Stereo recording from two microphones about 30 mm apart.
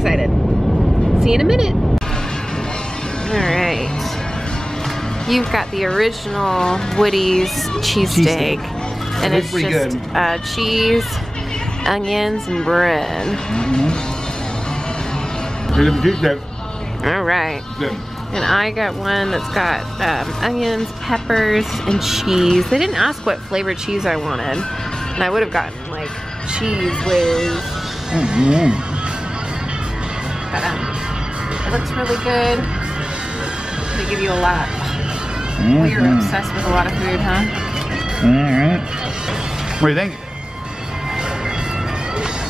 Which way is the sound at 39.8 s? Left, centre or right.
Centre.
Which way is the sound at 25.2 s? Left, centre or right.
Centre.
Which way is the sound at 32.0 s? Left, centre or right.
Right.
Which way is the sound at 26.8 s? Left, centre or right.
Centre.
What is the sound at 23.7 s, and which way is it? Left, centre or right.
Speech, centre.